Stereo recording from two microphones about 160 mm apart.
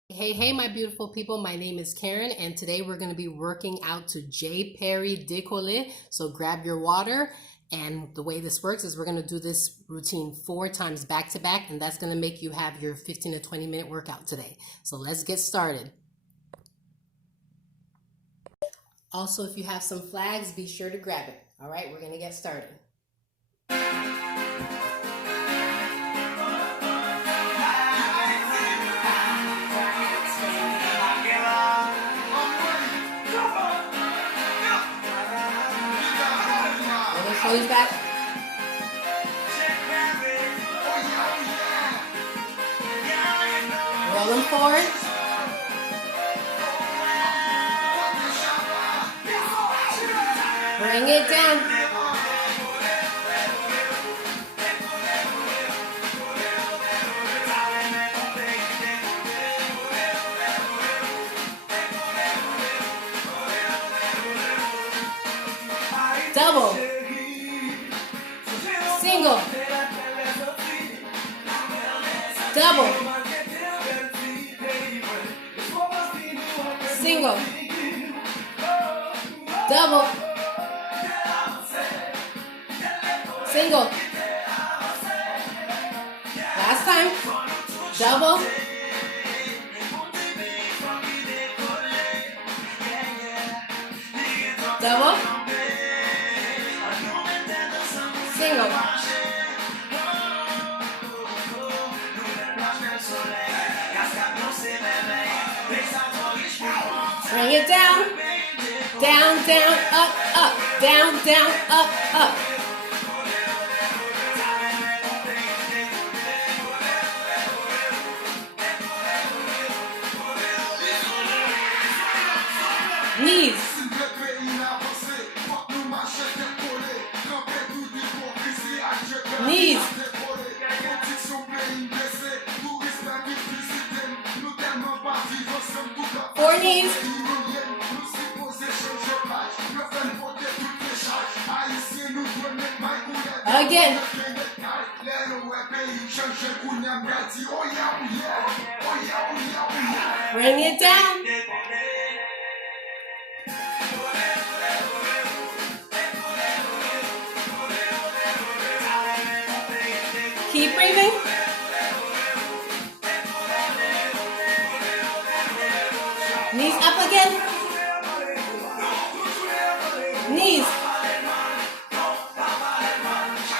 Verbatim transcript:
Hey, hey, my beautiful people, my name is Karen, and today we're going to be working out to J. Perry Décollé. So grab your water, and the way this works is we're going to do this routine four times back to back, and that's going to make you have your fifteen to twenty minute workout today. So let's get started. Also, if you have some flags, be sure to grab it. All right, we're going to get started. Shoulders back. Roll them forward. Bring it down. Double. Single, double, single, double, single, last time, double, double, single, bring it down, down, down, up, up, down, down, up, up. Knees. Knees. Four knees. Again. Bring it down. Keep breathing. Knees up again. Knees.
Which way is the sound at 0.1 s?
20° left (ahead or behind).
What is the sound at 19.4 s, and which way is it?
Speech, 25° left (ahead or behind).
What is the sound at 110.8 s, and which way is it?
Speech, 5° left (ahead or behind).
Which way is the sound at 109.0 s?
5° left (ahead or behind).